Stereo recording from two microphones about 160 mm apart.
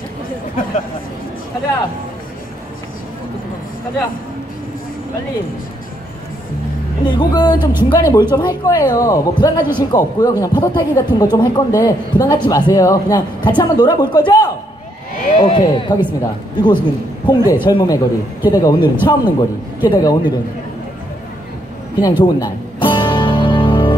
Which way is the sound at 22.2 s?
30° left (ahead or behind).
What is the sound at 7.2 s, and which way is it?
Speech, 30° left (ahead or behind).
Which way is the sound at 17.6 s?
25° left (ahead or behind).